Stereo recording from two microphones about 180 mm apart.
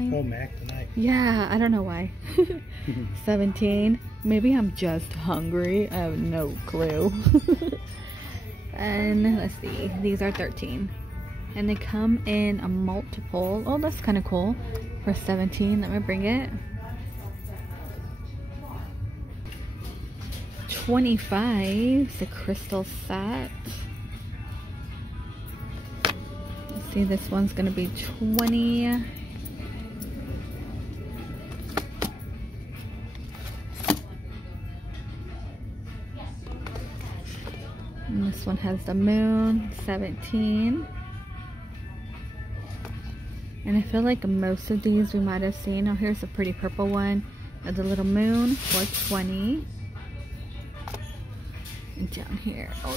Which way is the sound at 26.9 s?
15° right (ahead or behind).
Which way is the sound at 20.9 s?
10° right (ahead or behind).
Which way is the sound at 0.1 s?
65° left (ahead or behind).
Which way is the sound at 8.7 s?
15° right (ahead or behind).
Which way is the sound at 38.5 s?
15° right (ahead or behind).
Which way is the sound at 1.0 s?
20° right (ahead or behind).